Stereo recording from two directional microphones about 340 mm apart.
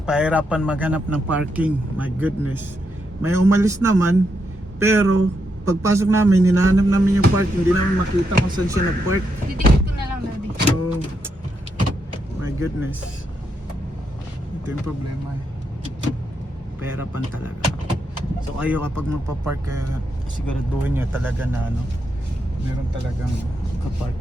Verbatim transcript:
pahirapan maghanap ng parking. My goodness. May umalis naman, pero pagpasok namin, hinahanap namin yung parking, hindi namin makita kung saan siya nag-park. Titikit ko na lang, Daddy. So, my goodness. Ito yung problema eh. Pahirapan talaga. So kayo kapag magpa-park kayo, siguraduhin nyo talaga na ano, meron talagang kapark.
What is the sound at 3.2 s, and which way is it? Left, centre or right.
A man's voice, centre.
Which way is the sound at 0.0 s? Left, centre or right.
Centre.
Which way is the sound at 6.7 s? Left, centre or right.
Right.